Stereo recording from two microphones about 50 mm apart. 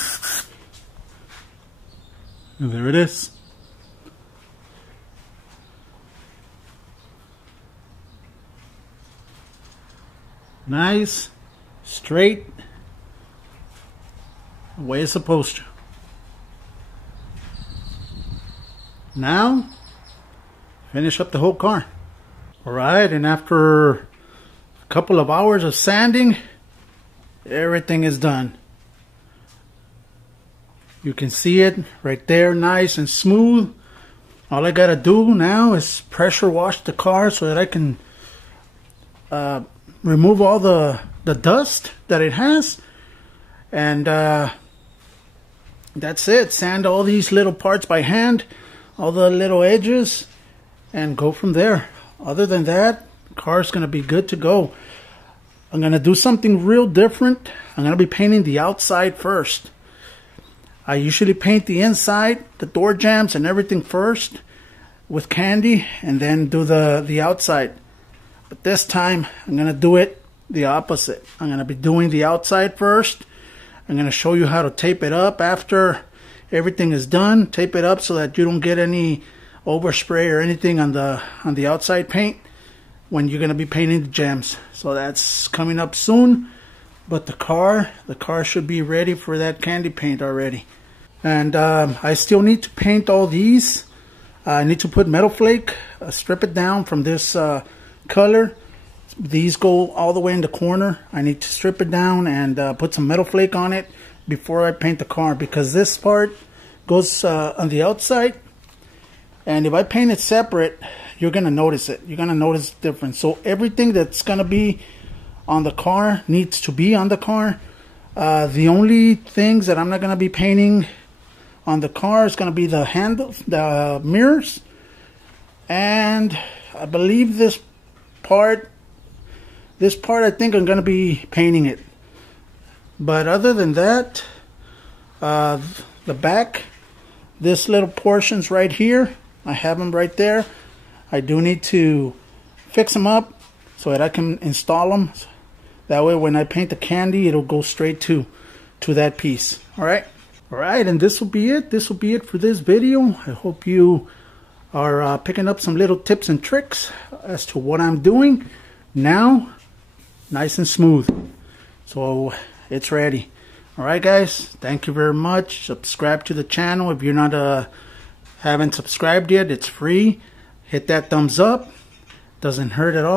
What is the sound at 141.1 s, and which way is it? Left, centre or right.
Speech, left.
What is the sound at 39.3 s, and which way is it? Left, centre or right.
Speech, left.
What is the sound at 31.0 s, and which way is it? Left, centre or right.
Speech, left.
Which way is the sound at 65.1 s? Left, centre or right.
Left.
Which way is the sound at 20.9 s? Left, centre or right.
Left.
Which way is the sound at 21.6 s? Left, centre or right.
Left.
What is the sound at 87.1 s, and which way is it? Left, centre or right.
Speech, left.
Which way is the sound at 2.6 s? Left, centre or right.
Left.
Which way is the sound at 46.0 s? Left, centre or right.
Left.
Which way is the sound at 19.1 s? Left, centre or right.
Left.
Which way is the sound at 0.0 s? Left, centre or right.
Left.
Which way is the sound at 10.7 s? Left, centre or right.
Left.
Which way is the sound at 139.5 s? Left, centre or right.
Left.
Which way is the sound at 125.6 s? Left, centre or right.
Left.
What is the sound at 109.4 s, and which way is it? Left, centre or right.
Speech, left.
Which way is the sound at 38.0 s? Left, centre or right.
Left.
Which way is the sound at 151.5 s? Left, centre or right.
Left.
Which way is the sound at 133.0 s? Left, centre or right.
Left.